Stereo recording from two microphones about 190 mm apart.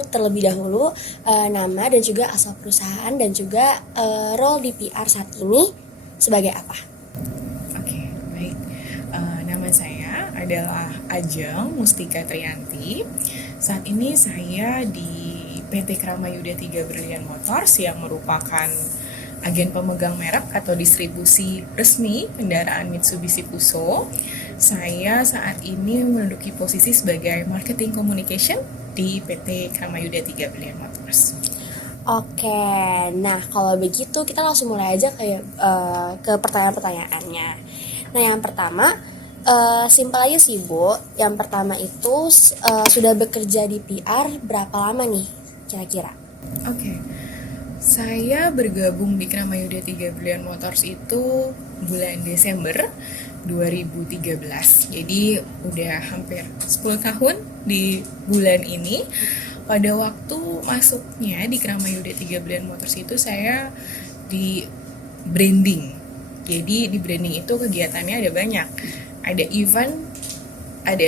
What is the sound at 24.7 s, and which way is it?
Speech, 45° left (ahead or behind).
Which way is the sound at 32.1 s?
25° left (ahead or behind).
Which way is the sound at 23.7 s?
45° left (ahead or behind).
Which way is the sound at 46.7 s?
45° left (ahead or behind).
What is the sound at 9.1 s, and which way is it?
A woman's voice, 40° left (ahead or behind).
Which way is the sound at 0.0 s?
35° left (ahead or behind).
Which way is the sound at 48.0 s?
45° left (ahead or behind).